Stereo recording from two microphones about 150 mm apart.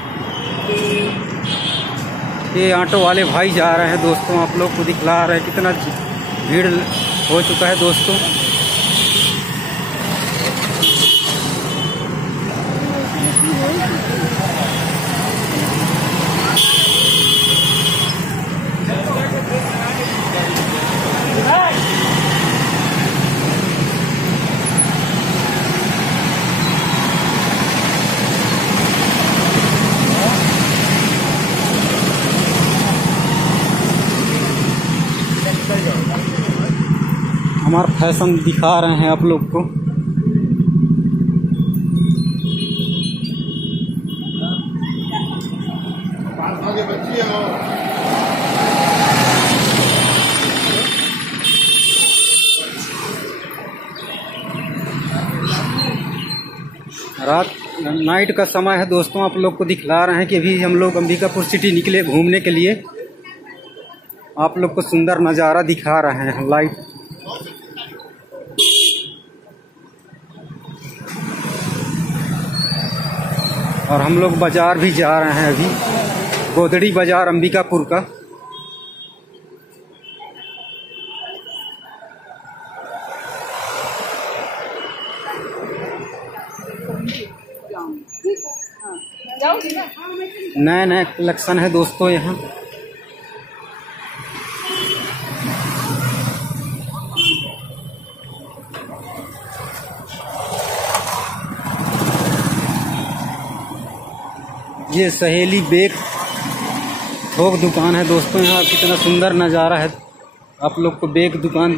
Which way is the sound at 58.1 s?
10° right (ahead or behind).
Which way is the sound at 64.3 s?
15° right (ahead or behind).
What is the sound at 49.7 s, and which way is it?
Vehicle, 35° left (ahead or behind).